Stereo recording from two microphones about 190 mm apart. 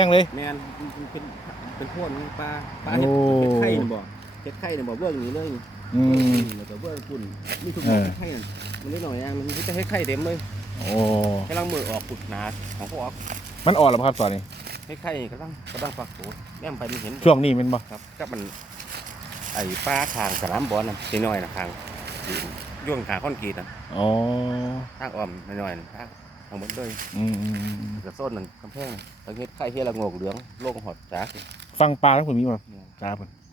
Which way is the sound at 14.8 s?
10° left (ahead or behind).